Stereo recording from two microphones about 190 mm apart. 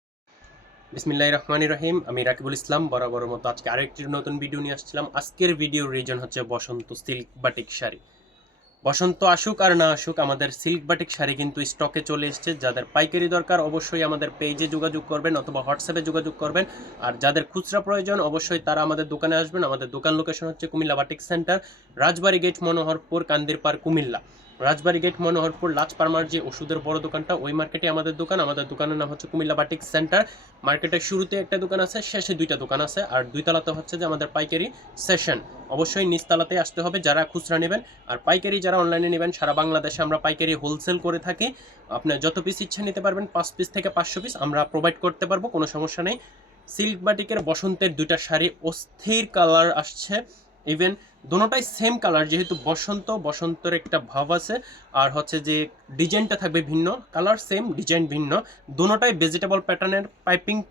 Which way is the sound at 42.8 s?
15° right (ahead or behind).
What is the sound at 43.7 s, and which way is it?
Speech, 15° right (ahead or behind).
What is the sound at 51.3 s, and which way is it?
Speech, 15° right (ahead or behind).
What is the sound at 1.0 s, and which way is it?
Speech, 20° right (ahead or behind).